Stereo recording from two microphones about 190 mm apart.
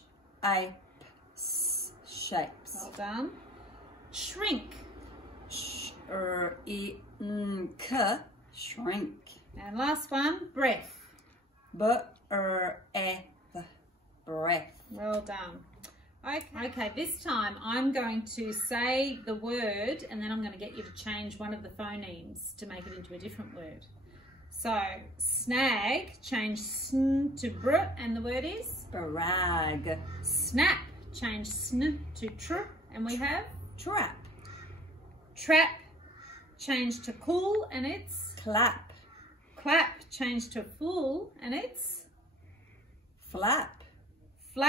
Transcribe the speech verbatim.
A. Shapes. Well done. Shrink. Sh er, e, n, k. Shrink. And last one, breath. B, er, e, th. Breath. Well done. Okay. Okay, this time I'm going to say the word and then I'm going to get you to change one of the phonemes to make it into a different word. So, snag, change sn to br, and the word is? Brag. Snap, change sn to tr, and we have? Trap. Trap, change to cool, and it's? Clap. Clap, change to fool, and it's? Flap.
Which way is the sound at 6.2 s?
20° left (ahead or behind).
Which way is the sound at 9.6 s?
5° right (ahead or behind).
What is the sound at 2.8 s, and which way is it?
Speech, 5° right (ahead or behind).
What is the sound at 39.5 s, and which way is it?
A woman's voice, centre (ahead or behind).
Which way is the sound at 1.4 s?
55° right (ahead or behind).